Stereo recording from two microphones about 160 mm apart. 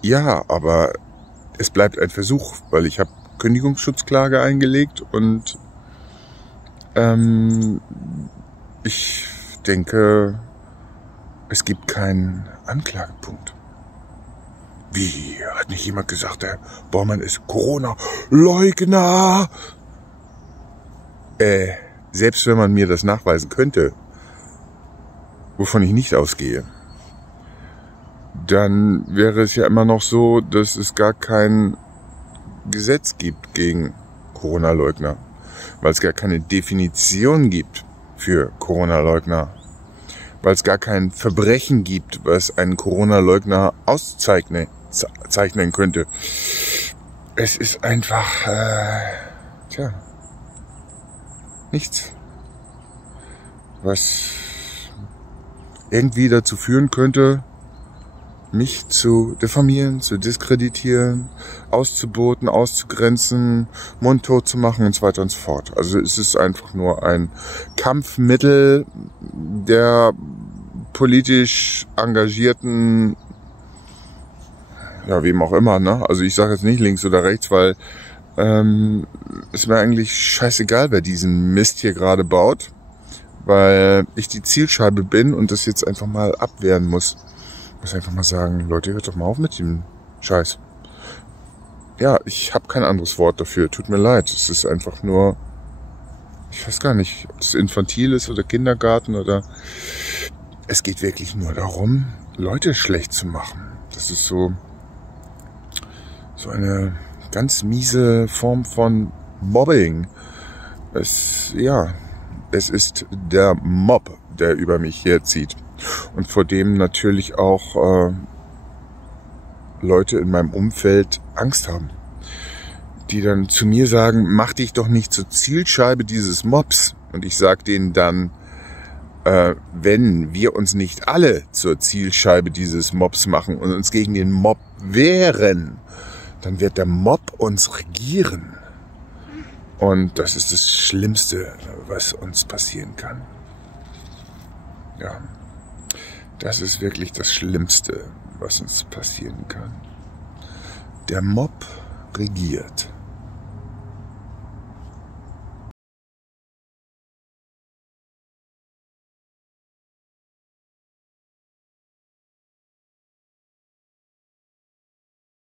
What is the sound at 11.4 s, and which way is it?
Speech, 15° right (ahead or behind).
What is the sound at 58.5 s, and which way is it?
Speech, 15° right (ahead or behind).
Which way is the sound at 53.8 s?
10° right (ahead or behind).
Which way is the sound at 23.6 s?
15° right (ahead or behind).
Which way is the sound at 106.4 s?
15° right (ahead or behind).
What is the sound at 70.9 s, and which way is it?
Speech, 15° right (ahead or behind).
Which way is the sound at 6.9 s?
10° right (ahead or behind).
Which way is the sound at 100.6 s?
15° right (ahead or behind).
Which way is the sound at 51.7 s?
15° right (ahead or behind).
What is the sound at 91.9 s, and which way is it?
Speech, 15° right (ahead or behind).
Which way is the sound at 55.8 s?
20° right (ahead or behind).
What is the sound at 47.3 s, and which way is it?
Speech, 10° right (ahead or behind).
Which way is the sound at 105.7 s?
10° right (ahead or behind).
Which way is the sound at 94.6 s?
15° right (ahead or behind).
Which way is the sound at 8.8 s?
15° right (ahead or behind).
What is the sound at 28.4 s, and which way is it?
Speech, 10° right (ahead or behind).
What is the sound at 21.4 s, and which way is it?
Speech, 15° right (ahead or behind).